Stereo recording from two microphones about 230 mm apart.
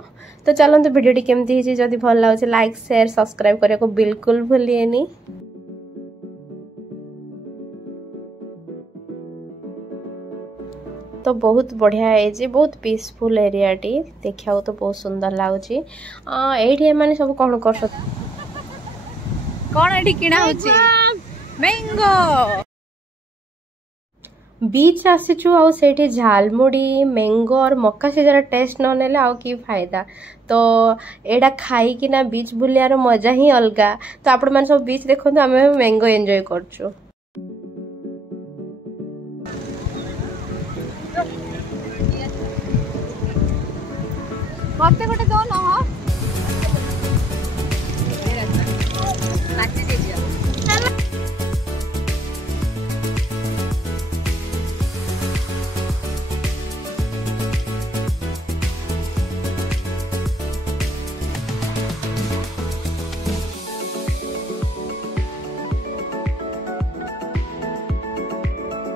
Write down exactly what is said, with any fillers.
तो चलते वीडियो केमती जदि भल लगे लाइक शेयर सब्सक्राइब करने को बिल्कुल भूलिएनी। तो बहुत बढ़िया है, बहुत पीसफुल एरिया टी देखा तो बहुत सुंदर लगुच। ये मैंने सब कौन कर कौन ये किना मैंगो बीच आसीचु आउ सेठी झालमुड़ी मैंगो और मक्का सिजार टेस्ट न नेले आउ की फायदा। तो एडा खाई कि ना बीच बुलियार मजा ही अलगा। तो आपण माने सब बीच देखो तो आमे मैंगो एंजॉय करछु। मते गोटे दो न हो नाची दे दिया।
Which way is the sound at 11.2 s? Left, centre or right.
Centre.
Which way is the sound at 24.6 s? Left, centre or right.
Centre.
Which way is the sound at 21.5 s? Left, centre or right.
Centre.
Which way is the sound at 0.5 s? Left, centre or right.
Centre.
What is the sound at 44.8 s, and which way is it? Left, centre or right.
Speech, centre.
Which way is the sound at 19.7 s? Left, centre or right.
Centre.